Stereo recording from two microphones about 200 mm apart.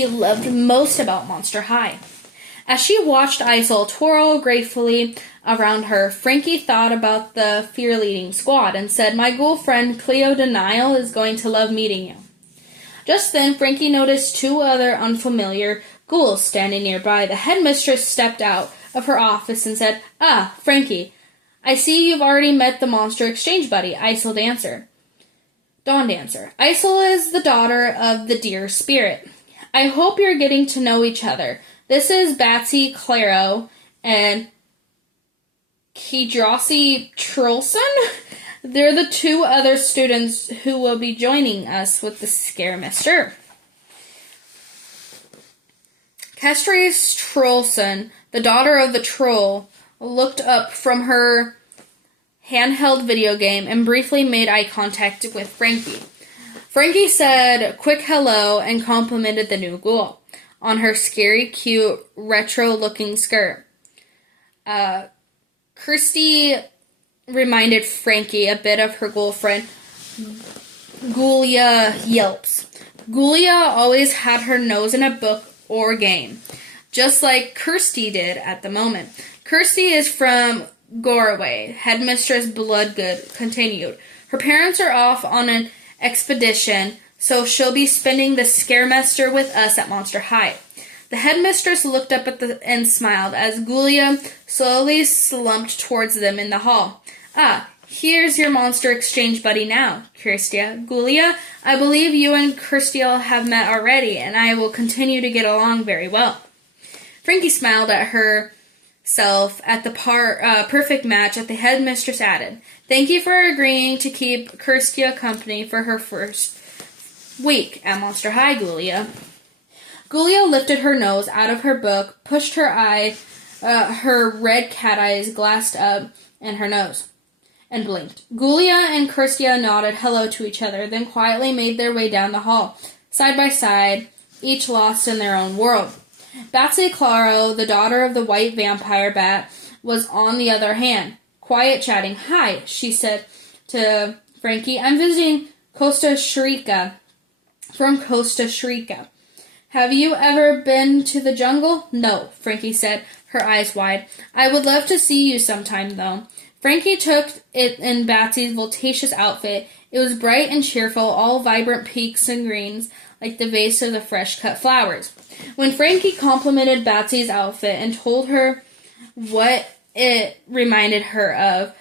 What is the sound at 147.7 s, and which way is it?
Speech, 55° left (ahead or behind).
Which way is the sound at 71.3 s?
50° left (ahead or behind).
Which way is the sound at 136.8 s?
55° left (ahead or behind).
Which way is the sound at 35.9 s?
50° left (ahead or behind).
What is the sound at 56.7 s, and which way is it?
Speech, 45° left (ahead or behind).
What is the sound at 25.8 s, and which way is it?
Speech, 50° left (ahead or behind).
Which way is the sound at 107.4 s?
50° left (ahead or behind).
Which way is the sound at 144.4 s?
50° left (ahead or behind).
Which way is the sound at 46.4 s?
45° left (ahead or behind).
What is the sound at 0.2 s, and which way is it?
A woman's voice, 40° left (ahead or behind).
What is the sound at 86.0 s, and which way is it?
A woman's voice, 50° left (ahead or behind).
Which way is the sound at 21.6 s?
50° left (ahead or behind).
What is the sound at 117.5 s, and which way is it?
Speech, 50° left (ahead or behind).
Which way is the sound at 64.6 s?
50° left (ahead or behind).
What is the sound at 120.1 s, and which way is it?
Speech, 50° left (ahead or behind).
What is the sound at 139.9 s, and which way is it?
Speech, 55° left (ahead or behind).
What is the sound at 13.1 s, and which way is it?
Speech, 45° left (ahead or behind).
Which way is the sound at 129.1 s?
55° left (ahead or behind).